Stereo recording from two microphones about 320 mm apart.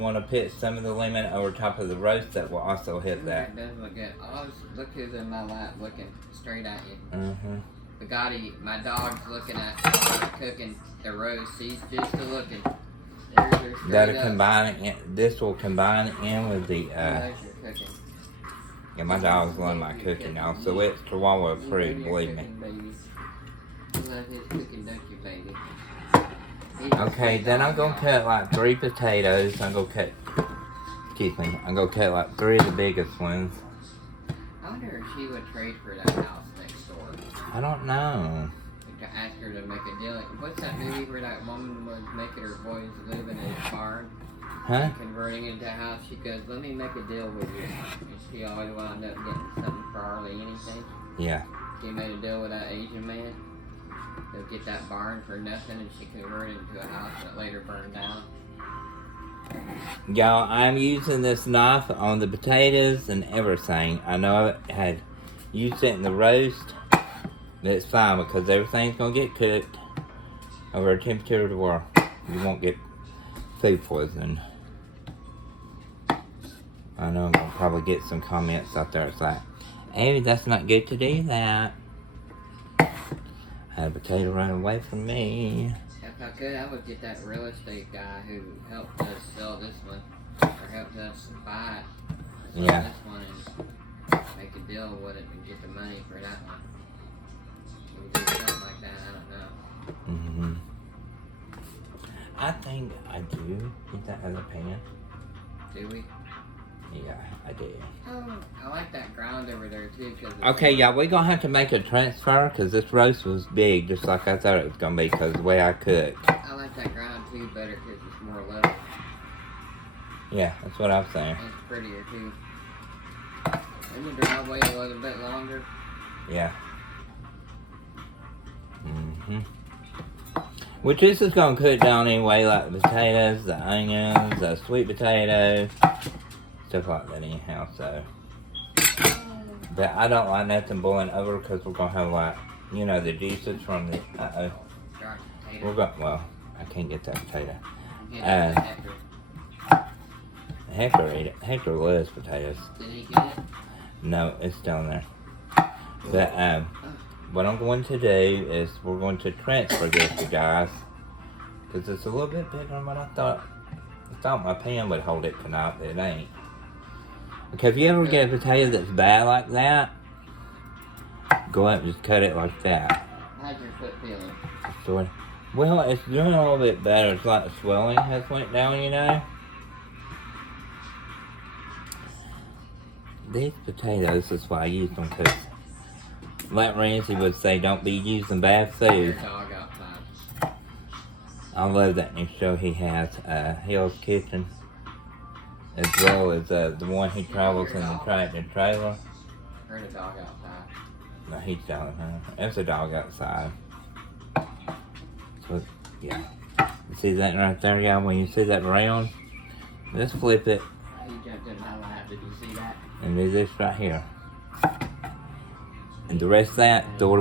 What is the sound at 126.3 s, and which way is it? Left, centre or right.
Speech, centre.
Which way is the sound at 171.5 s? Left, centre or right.
Centre.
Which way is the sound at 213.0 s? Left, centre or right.
Centre.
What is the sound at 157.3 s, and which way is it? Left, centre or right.
Speech, centre.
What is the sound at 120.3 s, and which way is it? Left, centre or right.
Speech, centre.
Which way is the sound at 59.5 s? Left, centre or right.
Centre.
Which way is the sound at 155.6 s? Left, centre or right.
Centre.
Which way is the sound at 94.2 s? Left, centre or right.
Centre.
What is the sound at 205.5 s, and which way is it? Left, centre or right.
Speech, centre.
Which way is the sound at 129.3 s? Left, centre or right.
Centre.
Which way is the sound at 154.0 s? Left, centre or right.
Centre.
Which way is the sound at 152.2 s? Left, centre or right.
Centre.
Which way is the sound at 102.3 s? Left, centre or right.
Centre.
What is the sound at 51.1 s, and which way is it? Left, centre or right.
Speech, centre.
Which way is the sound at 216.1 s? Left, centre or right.
Centre.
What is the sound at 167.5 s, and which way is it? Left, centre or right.
Speech, centre.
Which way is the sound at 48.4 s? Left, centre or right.
Centre.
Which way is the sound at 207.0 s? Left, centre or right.
Centre.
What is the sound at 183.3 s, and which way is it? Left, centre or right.
Speech, centre.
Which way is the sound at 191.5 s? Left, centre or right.
Centre.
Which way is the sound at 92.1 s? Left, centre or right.
Centre.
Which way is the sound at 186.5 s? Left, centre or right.
Centre.